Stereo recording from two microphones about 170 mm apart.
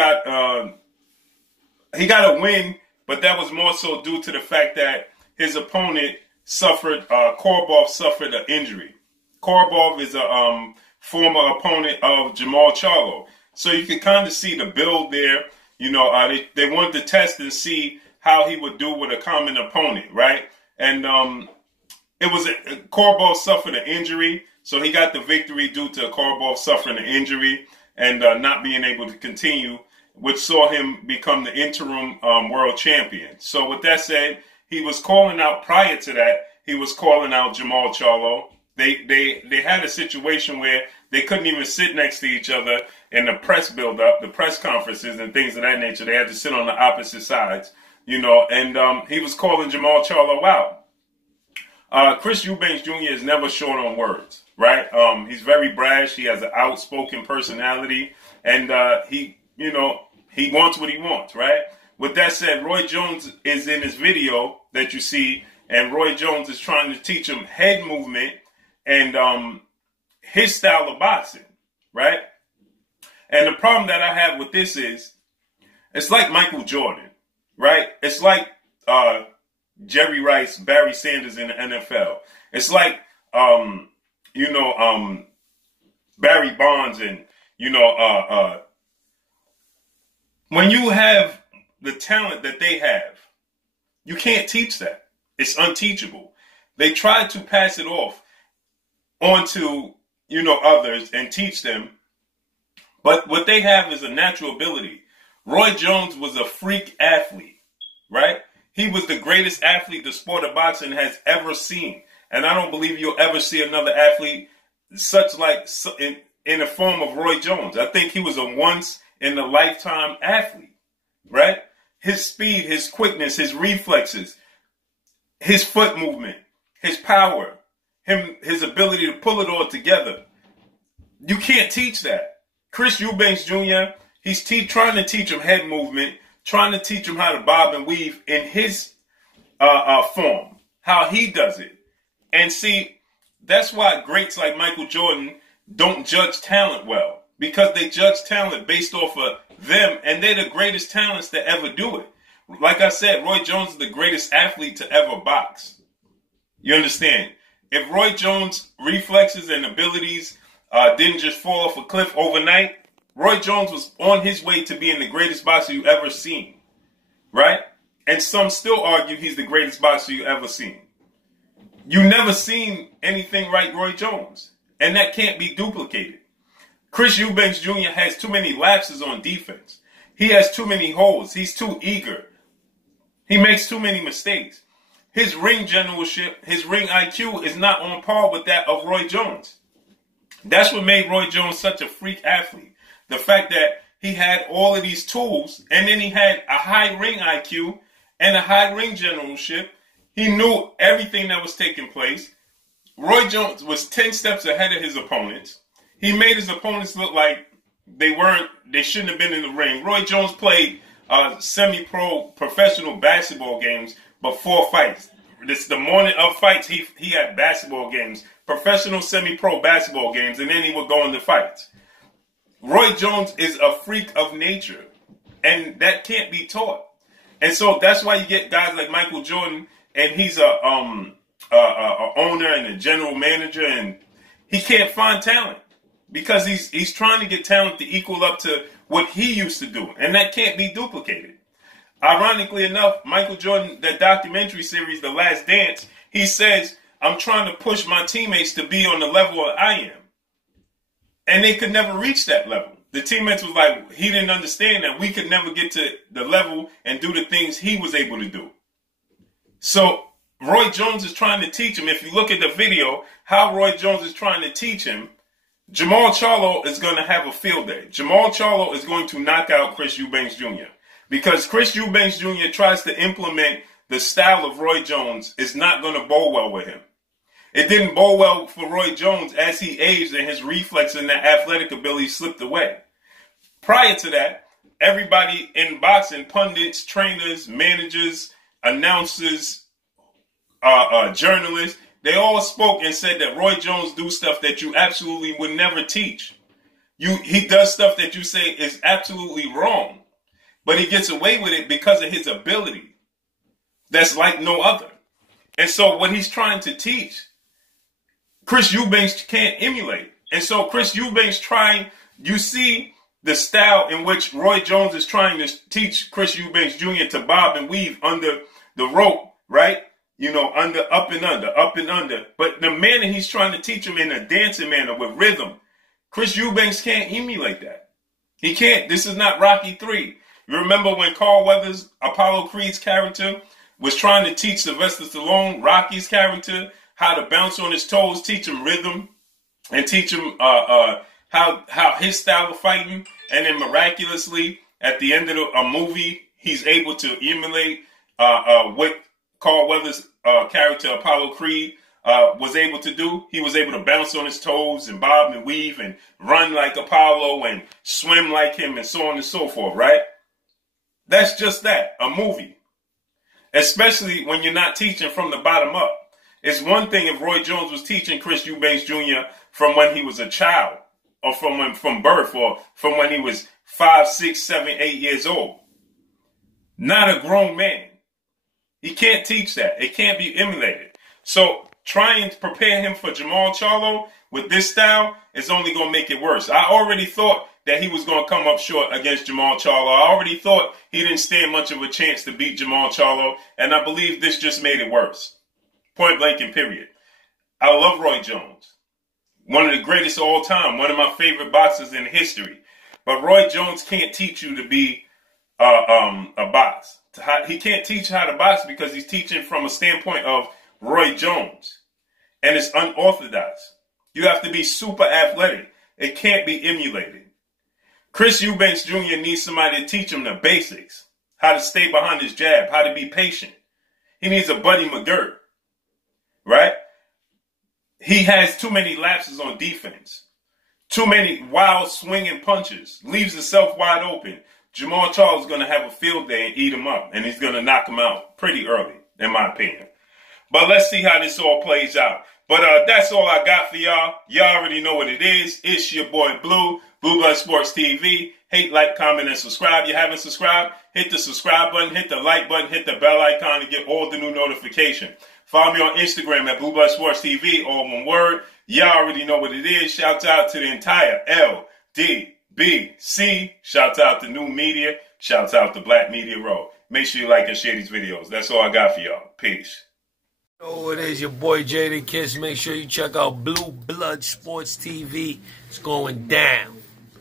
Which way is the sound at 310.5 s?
5° right (ahead or behind).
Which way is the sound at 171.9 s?
15° right (ahead or behind).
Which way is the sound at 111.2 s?
15° right (ahead or behind).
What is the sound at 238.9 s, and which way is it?
Speech, centre (ahead or behind).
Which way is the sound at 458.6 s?
Centre (ahead or behind).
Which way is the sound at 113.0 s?
5° right (ahead or behind).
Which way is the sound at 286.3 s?
Centre (ahead or behind).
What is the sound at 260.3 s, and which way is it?
Speech, centre (ahead or behind).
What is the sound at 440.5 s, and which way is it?
A man's voice, centre (ahead or behind).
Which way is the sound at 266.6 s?
5° right (ahead or behind).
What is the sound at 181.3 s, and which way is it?
Speech, 10° right (ahead or behind).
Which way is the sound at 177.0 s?
Centre (ahead or behind).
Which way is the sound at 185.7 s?
Centre (ahead or behind).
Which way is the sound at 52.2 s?
5° right (ahead or behind).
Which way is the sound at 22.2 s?
Centre (ahead or behind).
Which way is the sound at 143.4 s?
Centre (ahead or behind).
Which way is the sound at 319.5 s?
5° right (ahead or behind).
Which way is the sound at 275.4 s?
Centre (ahead or behind).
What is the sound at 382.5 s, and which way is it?
Speech, centre (ahead or behind).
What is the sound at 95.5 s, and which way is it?
Speech, centre (ahead or behind).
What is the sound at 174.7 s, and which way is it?
A man's voice, centre (ahead or behind).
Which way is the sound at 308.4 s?
5° right (ahead or behind).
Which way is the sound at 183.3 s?
5° right (ahead or behind).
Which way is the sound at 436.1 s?
Centre (ahead or behind).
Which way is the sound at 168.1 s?
5° right (ahead or behind).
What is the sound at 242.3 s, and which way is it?
A man's voice, 10° right (ahead or behind).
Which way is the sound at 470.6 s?
Centre (ahead or behind).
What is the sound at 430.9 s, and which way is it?
A man's voice, centre (ahead or behind).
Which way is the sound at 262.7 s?
Centre (ahead or behind).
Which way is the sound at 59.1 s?
5° right (ahead or behind).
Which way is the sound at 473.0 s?
5° left (ahead or behind).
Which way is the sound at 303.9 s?
Centre (ahead or behind).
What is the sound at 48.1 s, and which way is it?
Speech, 10° right (ahead or behind).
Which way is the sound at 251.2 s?
Centre (ahead or behind).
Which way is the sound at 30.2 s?
Centre (ahead or behind).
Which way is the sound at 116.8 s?
5° right (ahead or behind).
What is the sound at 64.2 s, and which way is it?
Speech, 10° right (ahead or behind).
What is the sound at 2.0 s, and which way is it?
Speech, centre (ahead or behind).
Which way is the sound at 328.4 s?
5° right (ahead or behind).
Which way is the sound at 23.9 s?
Centre (ahead or behind).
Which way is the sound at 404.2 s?
10° right (ahead or behind).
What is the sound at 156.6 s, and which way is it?
Speech, centre (ahead or behind).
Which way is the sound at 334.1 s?
Centre (ahead or behind).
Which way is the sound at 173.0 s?
Centre (ahead or behind).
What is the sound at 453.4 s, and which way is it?
Speech, centre (ahead or behind).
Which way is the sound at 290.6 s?
Centre (ahead or behind).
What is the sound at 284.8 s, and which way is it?
A man's voice, centre (ahead or behind).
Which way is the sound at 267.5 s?
15° left (ahead or behind).